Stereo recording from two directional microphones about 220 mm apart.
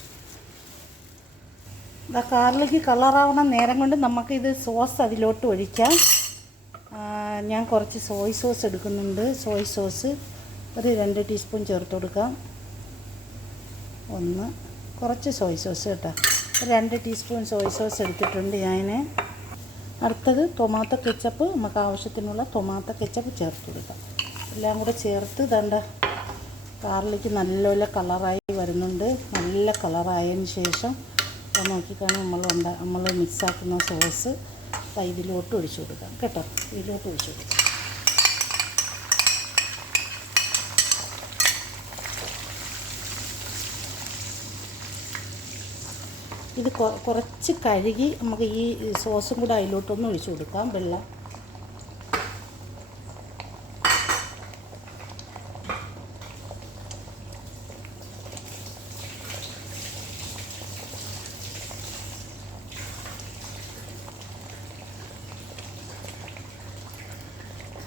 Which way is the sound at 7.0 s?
Centre (ahead or behind).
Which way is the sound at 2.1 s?
10° left (ahead or behind).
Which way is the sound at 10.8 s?
20° left (ahead or behind).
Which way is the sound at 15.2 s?
20° left (ahead or behind).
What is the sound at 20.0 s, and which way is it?
Speech, 20° left (ahead or behind).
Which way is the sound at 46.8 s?
25° left (ahead or behind).